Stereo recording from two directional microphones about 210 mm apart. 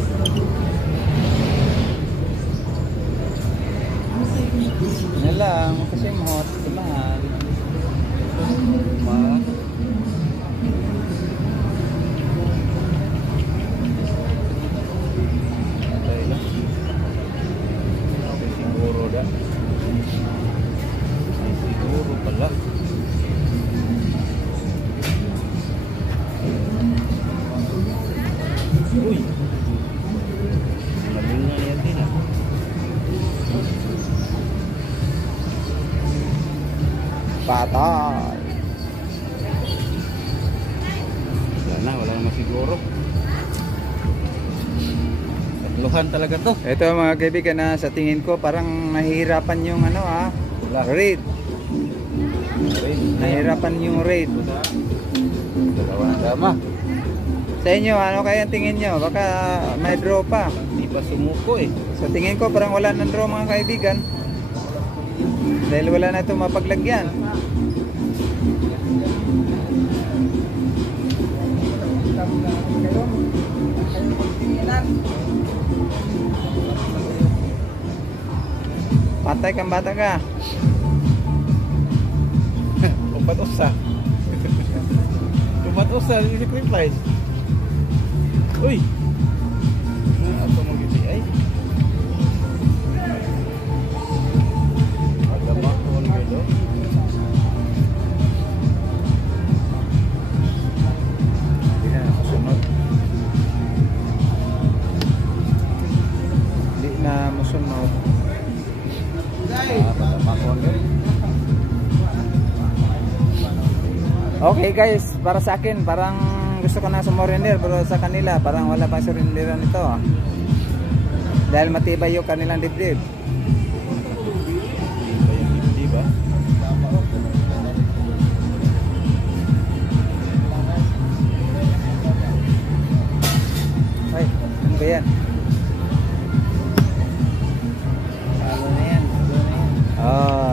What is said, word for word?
Yan lang, kasi mahal, mahal. Mahal. Okay lang. Okay, siguro da. Ay, siguro pala. Uy! Labing nga yan din ah. Patay. Wala na, wala naman siguro. Tatluhan talaga to. Ito mga kaibigan na sa tingin ko parang nahihirapan yung ano ah, raid. Nahihirapan yung raid. Dalawa na dama. Sa inyo, ano kaya tingin nyo? Baka may draw pa. Hindi pa sumuko eh. Sa tingin ko parang wala ng draw mga kaibigan. Dahil wala na ito mapaglagyan. Patay kang bata ka. Upat usa. Upat usa di sacrifice. Uy. Apa mo gini ay? Na musunod. Okay guys, para sa akin parang gusto ko na sumurrender, pero sa kanila parang wala pa surrenderan ito dahil matibay yung kanilang dibdib. Diba? Ay, ano ba yan? Ah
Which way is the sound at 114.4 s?
10° right (ahead or behind).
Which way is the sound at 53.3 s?
5° right (ahead or behind).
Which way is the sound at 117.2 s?
10° right (ahead or behind).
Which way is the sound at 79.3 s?
5° right (ahead or behind).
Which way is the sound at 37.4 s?
15° right (ahead or behind).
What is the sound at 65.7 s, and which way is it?
Speech, 5° right (ahead or behind).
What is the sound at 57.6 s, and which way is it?
Speech, 5° right (ahead or behind).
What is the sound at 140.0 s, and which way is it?
Music, 10° right (ahead or behind).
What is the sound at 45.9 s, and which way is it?
Speech, 40° right (ahead or behind).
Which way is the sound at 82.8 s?
40° right (ahead or behind).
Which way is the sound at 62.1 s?
5° right (ahead or behind).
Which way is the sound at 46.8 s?
5° right (ahead or behind).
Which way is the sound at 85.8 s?
35° right (ahead or behind).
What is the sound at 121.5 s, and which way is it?
Speech, 15° right (ahead or behind).